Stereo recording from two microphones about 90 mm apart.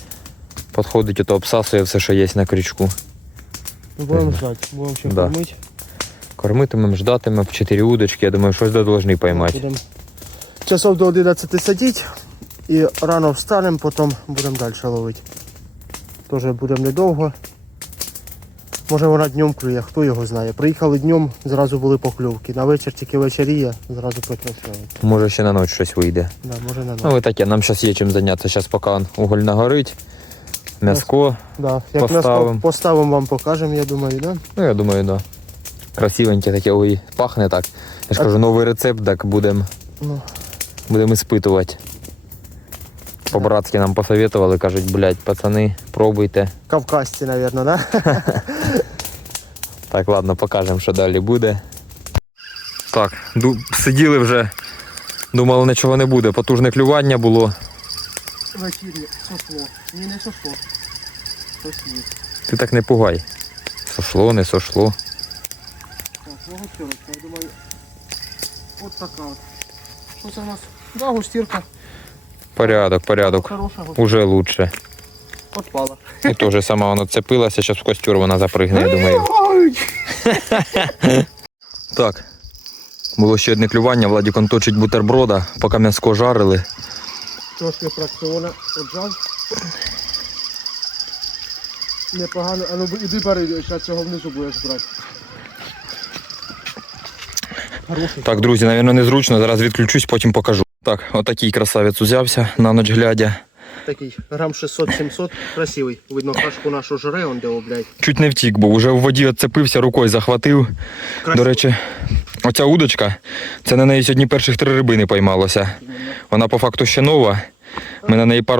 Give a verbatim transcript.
Підходить, ото обсасує все, що є на крючку. Будемо ждати, будемо ще да. кормити. Кормитимемо, ждатимемо в чотири удочки, я думаю, щось повинні поймати. Будемо часов до одинадцяти сидіти і рано встанемо, потім будемо далі ловити. Теж будемо недовго. Може вона днем клює, хто його знає. Приїхали днем, зразу були покльовки. На вечір тільки вечеріє, зразу прекращають. Може ще на ніч щось вийде. Да, може на ніч. Ну і таке, нам зараз є чим зайнятися. Зараз поки уголь нагорить, м'яско да. Як поставимо. Поставимо вам, покажемо, я думаю, да? Ну я думаю, да. Красивеньке таке, ой, пахне так. Я ж кажу, новий рецепт, так будемо ну. будем іспитувати. По-братськи нам посоветували, кажуть, блядь, пацани, пробуйте. Кавказці, мабуть, да? Так, ладно, покажемо, що далі буде. Так, сиділи вже, думали, нічого не буде. Потужне клювання було. Вечірнє, сошло. Ні, не сошло. Сошло. Ти так не пугай. Сошло, не сошло. Так, густірочка, я думаю, от така от. Що це у нас? Да, густірка. Порядок, порядок. Уже лучше. Отпала. І теж сама вона цепилася, зараз в костюр вона запригне, я думаю. Так, було ще одне клювання, Владик он точить бутерброда, поки м'яско жарили. Трошки фракціона отжав. Непогано, а ну іди бери, зараз цього внизу будеш брати. Так, друзі, мабуть, незручно, зараз відключусь, потім покажу. Так, отакий красавець узявся, на ніч глядя. Такий, грам шістсот-сімсот, красивий. Видно, кашку нашу жре, он де, блядь. Чуть не втік, бо вже в воді відцепився, рукою захватив. Красиво. До речі, оця удочка, це на неї сьогодні перших три рибини поймалося. Вона по факту ще нова. Ми на неї пару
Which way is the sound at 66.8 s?
30° left (ahead or behind).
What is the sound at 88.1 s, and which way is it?
Speech, 55° left (ahead or behind).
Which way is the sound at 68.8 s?
25° left (ahead or behind).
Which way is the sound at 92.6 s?
25° left (ahead or behind).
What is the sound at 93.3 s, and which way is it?
Speech, 40° left (ahead or behind).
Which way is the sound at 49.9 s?
35° left (ahead or behind).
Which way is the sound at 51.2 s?
45° left (ahead or behind).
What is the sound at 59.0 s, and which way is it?
Speech, 20° left (ahead or behind).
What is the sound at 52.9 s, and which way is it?
Speech, 20° left (ahead or behind).